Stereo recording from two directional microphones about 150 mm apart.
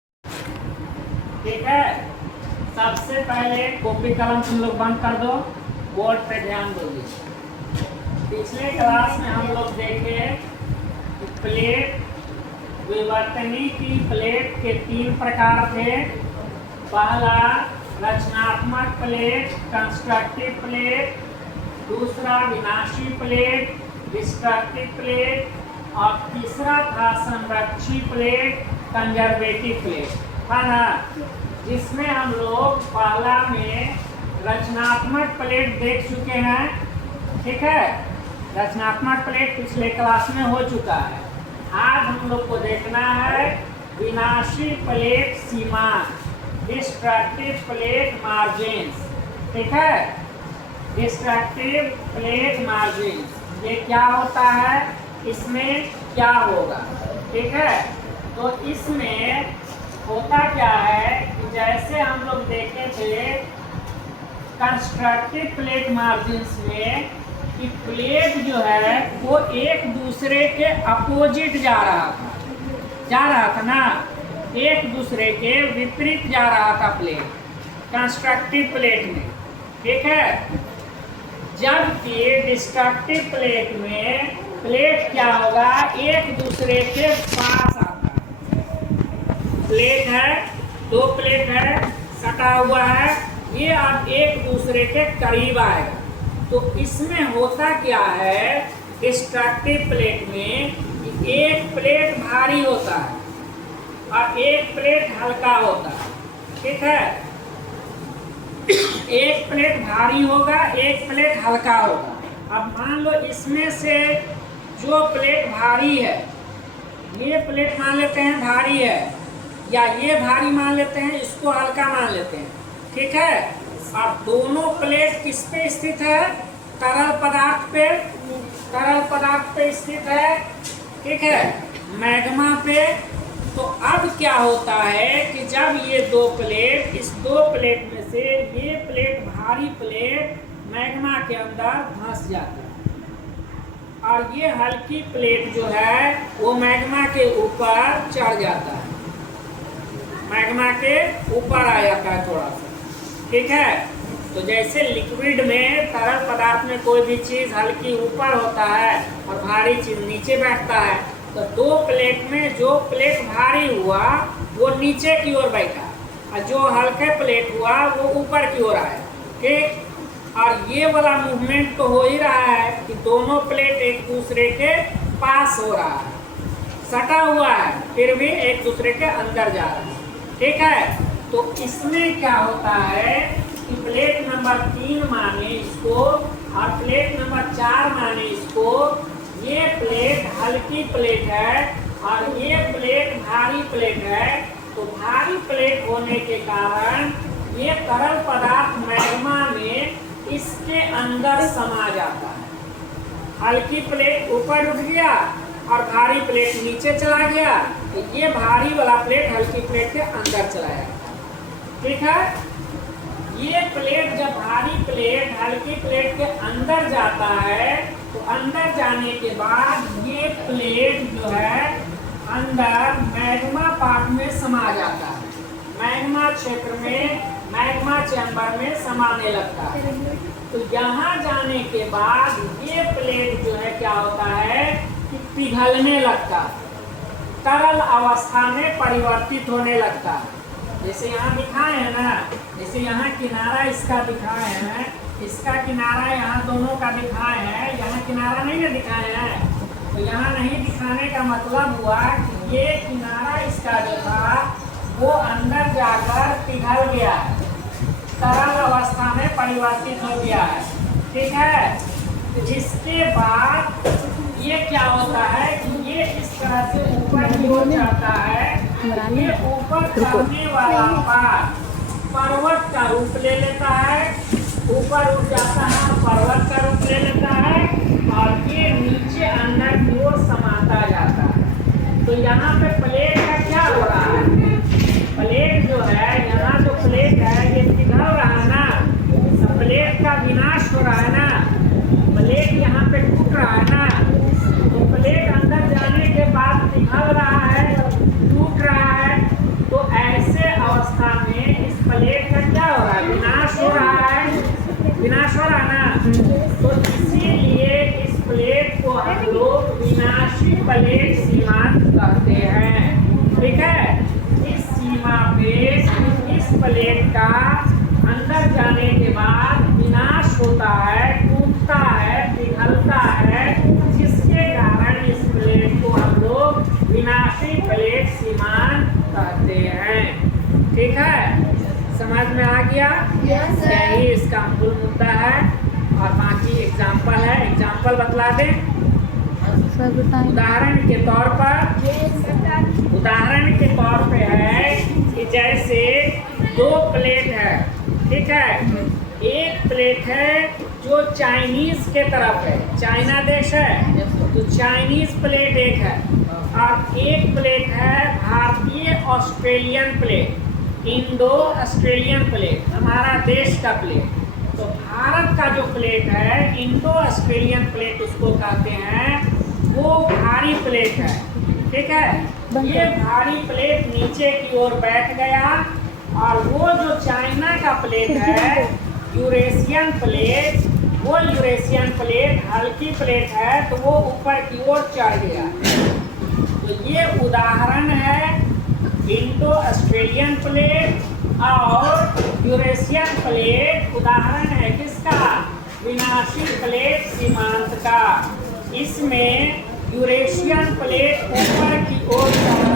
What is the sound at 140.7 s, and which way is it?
A man's voice, 20° right (ahead or behind).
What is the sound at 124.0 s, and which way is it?
A woman's voice, 10° right (ahead or behind).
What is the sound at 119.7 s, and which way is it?
A woman's voice, 15° right (ahead or behind).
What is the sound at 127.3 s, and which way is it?
A woman's voice, 15° right (ahead or behind).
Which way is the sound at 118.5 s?
15° right (ahead or behind).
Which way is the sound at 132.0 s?
15° right (ahead or behind).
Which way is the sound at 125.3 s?
15° right (ahead or behind).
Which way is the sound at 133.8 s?
10° right (ahead or behind).